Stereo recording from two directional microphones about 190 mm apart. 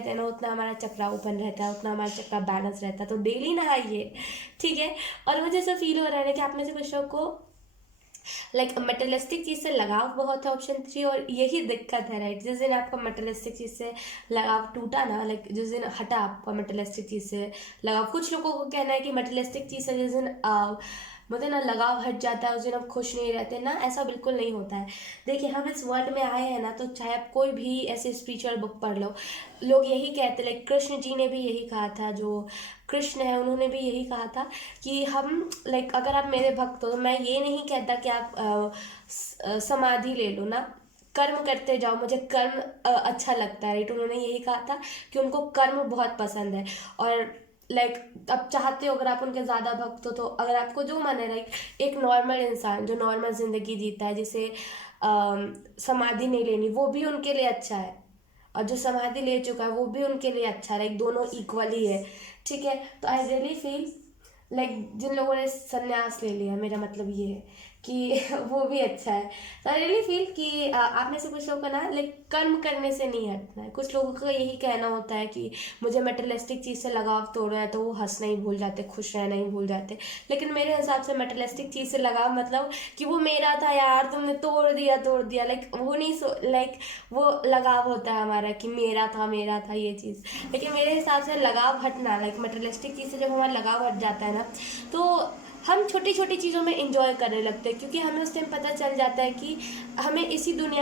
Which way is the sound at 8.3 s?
35° right (ahead or behind).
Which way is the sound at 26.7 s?
30° right (ahead or behind).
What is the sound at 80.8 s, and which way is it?
A woman's voice, 30° right (ahead or behind).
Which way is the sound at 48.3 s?
30° right (ahead or behind).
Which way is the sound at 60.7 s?
35° right (ahead or behind).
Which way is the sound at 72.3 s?
30° right (ahead or behind).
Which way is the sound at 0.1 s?
35° right (ahead or behind).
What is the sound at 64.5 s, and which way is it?
A woman's voice, 25° right (ahead or behind).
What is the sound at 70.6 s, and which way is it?
A woman's voice, 25° right (ahead or behind).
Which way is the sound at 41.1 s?
35° right (ahead or behind).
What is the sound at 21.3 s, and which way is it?
Speech, 25° right (ahead or behind).